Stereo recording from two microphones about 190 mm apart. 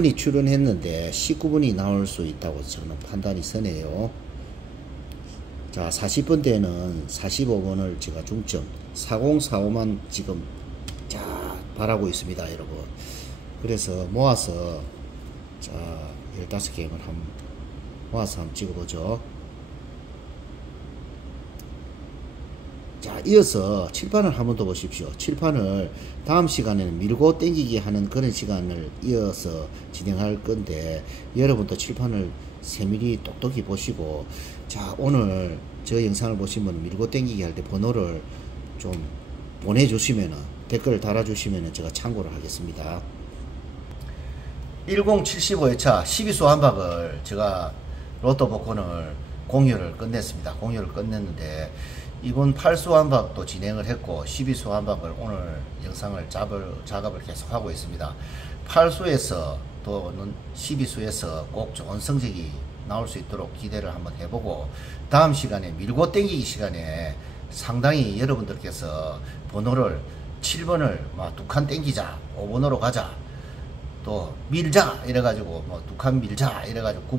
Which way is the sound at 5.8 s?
30° right (ahead or behind).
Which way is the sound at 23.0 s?
30° right (ahead or behind).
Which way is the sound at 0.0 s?
35° right (ahead or behind).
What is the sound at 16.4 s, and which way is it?
Speech, 35° right (ahead or behind).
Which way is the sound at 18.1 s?
30° right (ahead or behind).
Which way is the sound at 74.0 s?
Centre (ahead or behind).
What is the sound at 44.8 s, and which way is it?
A man's voice, centre (ahead or behind).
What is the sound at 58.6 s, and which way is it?
A man's voice, centre (ahead or behind).